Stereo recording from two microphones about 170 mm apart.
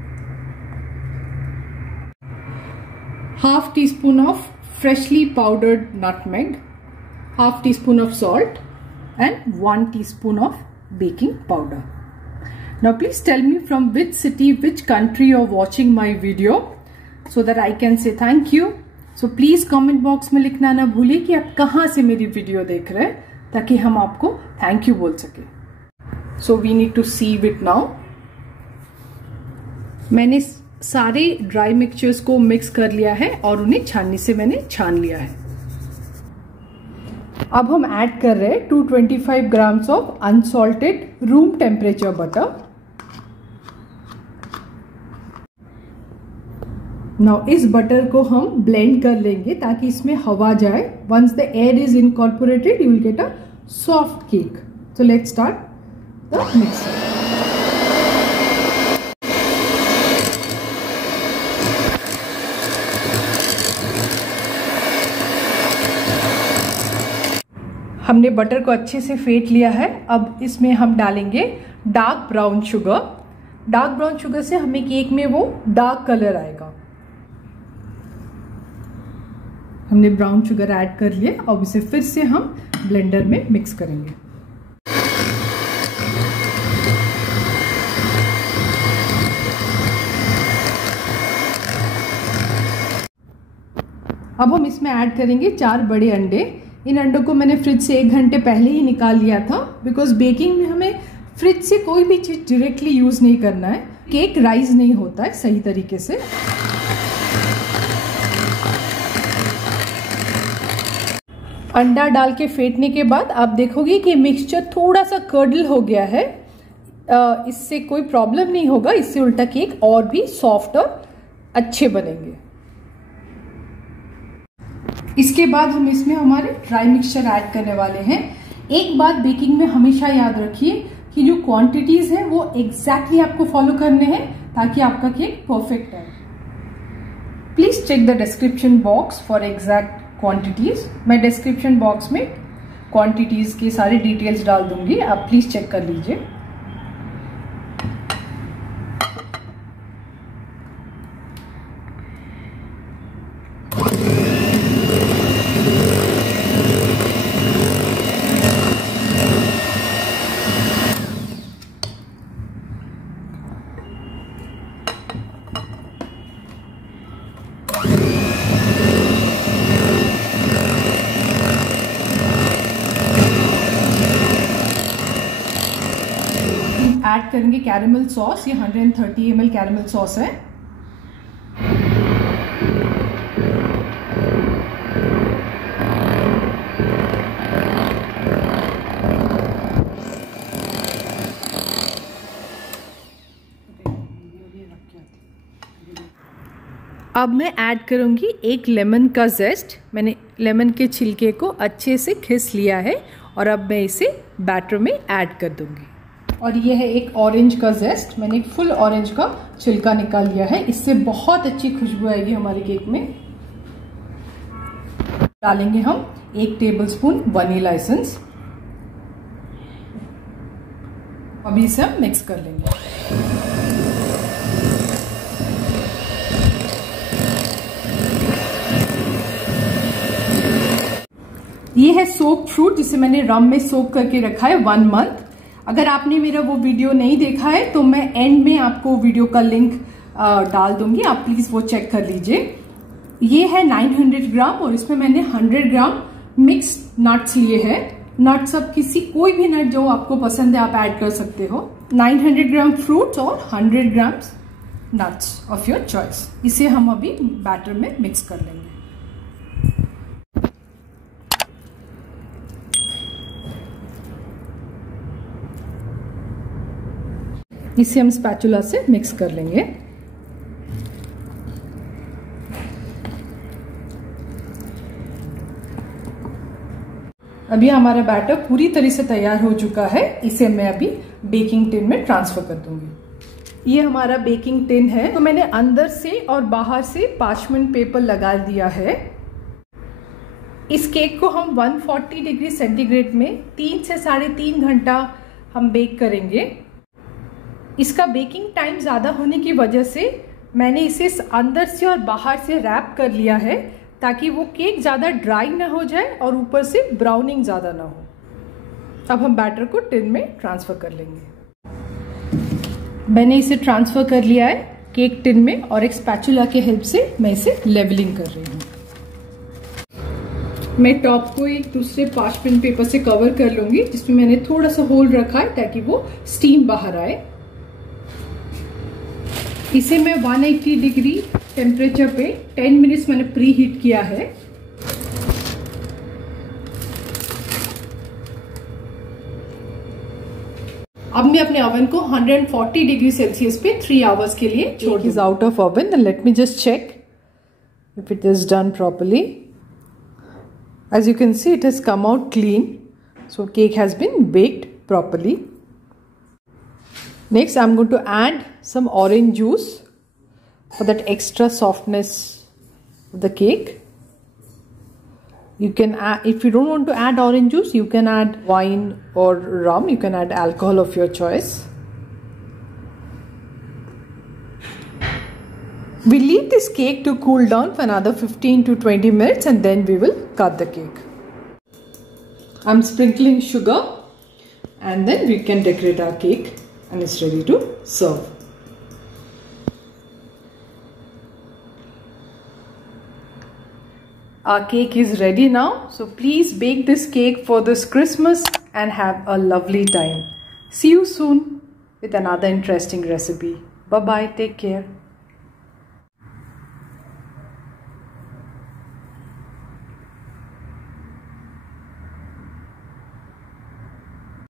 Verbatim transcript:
half teaspoon of freshly powdered nutmeg, half teaspoon of salt and one teaspoon of baking powder. Now please tell me from which city, which country you're watching my video so that I can say thank you. So please comment box में लिखना ना भूलिए कि आप कहाँ से मेरी video देख रहे हैं ताकि हम आपको थैंक यू बोल सके. So we need to sieve it now. मैंने सारे ड्राई मिक्सचर्स को मिक्स कर लिया है और उन्हें छाननी से मैंने छान लिया है. अब हम ऐड कर रहे हैं to twenty five grams of unsalted room temperature butter. Now इस बटर को हम ब्लेंड कर लेंगे ताकि इसमें हवा जाए. Once the air is incorporated you will get a soft cake. So let's start the mixer. हमने बटर को अच्छे से फेंट लिया है. अब इसमें हम डालेंगे dark brown sugar. Dark brown sugar से हमें केक में वो डार्क कलर आएगा. हमने ब्राउन शुगर ऐड कर लिया. अब इसे फिर से हम ब्लेंडर में मिक्स करेंगे. अब हम इसमें ऐड करेंगे चार बड़े अंडे. इन अंडों को मैंने फ्रिज से एक घंटे पहले ही निकाल लिया था बिकॉज बेकिंग में हमें फ्रिज से कोई भी चीज़ डायरेक्टली यूज़ नहीं करना है. केक राइज नहीं होता है सही तरीके से. अंडा डाल के फेंटने के बाद आप देखोगे कि मिक्सचर थोड़ा सा कर्डल हो गया है. इससे कोई प्रॉब्लम नहीं होगा. इससे उल्टा केक और भी सॉफ्ट और अच्छे बनेंगे. इसके बाद हम इसमें हमारे ड्राई मिक्सचर ऐड करने वाले हैं. एक बात बेकिंग में हमेशा याद रखिए कि जो क्वांटिटीज हैं वो एग्जैक्टली आपको फॉलो करने हैं ताकि आपका केक परफेक्ट है. Please check the description box for exact quantities. मैं डिस्क्रिप्शन बॉक्स में क्वांटिटीज के सारे डिटेल्स डाल दूंगी. आप प्लीज चेक कर लीजिए. ऐड करेंगे कैरेमल सॉस. ये one thirty M L caramel sauce है. अब मैं ऐड करूंगी एक लेमन का जेस्ट. मैंने लेमन के छिलके को अच्छे से घिस लिया है और अब मैं इसे बैटर में ऐड कर दूंगी. और ये है एक ऑरेंज का जेस्ट. मैंने एक फुल ऑरेंज का छिलका निकाल लिया है. इससे बहुत अच्छी खुशबू आएगी हमारे केक में. डालेंगे हम एक टेबलस्पून वनीला एसेंस. अभी इसे हम मिक्स कर लेंगे। ये है सोक फ्रूट जिसे मैंने रम में सोक करके रखा है वन मंथ। अगर आपने मेरा वो वीडियो नहीं देखा है तो मैं एंड में आपको वीडियो का लिंक डाल दूंगी, आप प्लीज वो चेक कर लीजिए। ये है नौ सौ ग्राम और इसमें मैंने सौ ग्राम मिक्स नट्स लिए हैं। नट्स अब किसी कोई भी नट जो आपको पसंद है आप ऐड कर सकते हो। नौ सौ ग्राम फ्रूट्स और सौ ग्राम नट्स ऑफ योर चॉइस। इसे हम अभी बैटर में मिक्स कर लेंगे। इसे हम स्पैचुला से मिक्स कर लेंगे। अभी हमारा बैटर पूरी तरह से तैयार हो चुका है। इसे मैं अभी बेकिंग टिन में ट्रांसफर कर दूंगी। ये हमारा बेकिंग टिन है, तो मैंने अंदर से और बाहर से पार्चमेंट पेपर लगा दिया है। इस केक को हम एक सौ चालीस डिग्री सेंटीग्रेड में तीन से साढ़े तीन घंटा हम बेक करेंगे। इसका बेकिंग टाइम ज़्यादा होने की वजह से मैंने इसे अंदर से और बाहर से रैप कर लिया है ताकि वो केक ज़्यादा ड्राई ना हो जाए और ऊपर से ब्राउनिंग ज़्यादा ना हो। अब हम बैटर को टिन में ट्रांसफ़र कर लेंगे। मैंने इसे ट्रांसफ़र कर लिया है केक टिन में और एक स्पैचुला के हेल्प से मैं इसे लेवलिंग कर रही हूँ। मैं टॉप को एक दूसरे पार्चमेंट पेपर से कवर कर लूँगी जिसमें मैंने थोड़ा सा होल रखा है ताकि वो स्टीम बाहर आए। इसे मैं एक सौ अस्सी डिग्री टेम्परेचर पे दस मिनट्स मैंने प्री हीट किया है। अब मैं अपने ओवन को एक सौ चालीस डिग्री सेल्सियस पे थ्री आवर्स के लिए छोड़ दूंगी। Is out of oven, let me just check if it is done properly. As you can see it has come out clean, so cake has been baked properly. Next, I'm going to add some orange juice for that extra softness of the cake. You can add, if you don't want to add orange juice, you can add wine or rum. You can add alcohol of your choice. We'll leave this cake to cool down for another fifteen to twenty minutes and then we will cut the cake. I'm sprinkling sugar and then we can decorate our cake. And it's ready to serve. Our cake is ready now. So please bake this cake for this Christmas and have a lovely time. See you soon with another interesting recipe. Bye bye. Take care.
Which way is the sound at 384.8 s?
40° right (ahead or behind).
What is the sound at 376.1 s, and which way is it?
A woman's voice, centre (ahead or behind).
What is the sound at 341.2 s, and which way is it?
A woman's voice, 45° left (ahead or behind).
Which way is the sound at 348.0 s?
5° right (ahead or behind).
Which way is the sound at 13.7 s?
50° right (ahead or behind).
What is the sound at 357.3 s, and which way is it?
A woman's voice, 5° right (ahead or behind).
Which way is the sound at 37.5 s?
15° left (ahead or behind).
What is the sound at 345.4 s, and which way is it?
A woman's voice, centre (ahead or behind).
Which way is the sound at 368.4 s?
5° right (ahead or behind).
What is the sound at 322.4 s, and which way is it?
A woman's voice, 65° left (ahead or behind).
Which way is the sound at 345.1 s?
5° right (ahead or behind).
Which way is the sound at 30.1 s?
50° right (ahead or behind).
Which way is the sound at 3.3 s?
55° right (ahead or behind).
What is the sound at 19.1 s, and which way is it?
A woman's voice, 50° right (ahead or behind).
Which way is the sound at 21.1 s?
10° right (ahead or behind).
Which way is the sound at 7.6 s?
50° right (ahead or behind).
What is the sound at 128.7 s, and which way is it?
A woman's voice, 20° right (ahead or behind).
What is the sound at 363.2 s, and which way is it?
Speech, 10° right (ahead or behind).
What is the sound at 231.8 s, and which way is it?
A woman's voice, 10° right (ahead or behind).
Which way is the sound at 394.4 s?
5° left (ahead or behind).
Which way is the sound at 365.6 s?
5° right (ahead or behind).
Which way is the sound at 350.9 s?
5° right (ahead or behind).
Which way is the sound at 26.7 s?
40° right (ahead or behind).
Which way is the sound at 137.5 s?
10° right (ahead or behind).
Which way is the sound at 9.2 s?
45° right (ahead or behind).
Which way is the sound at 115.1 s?
Centre (ahead or behind).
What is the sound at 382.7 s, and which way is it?
A woman's voice, 30° right (ahead or behind).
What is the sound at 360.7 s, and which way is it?
A woman's voice, 5° right (ahead or behind).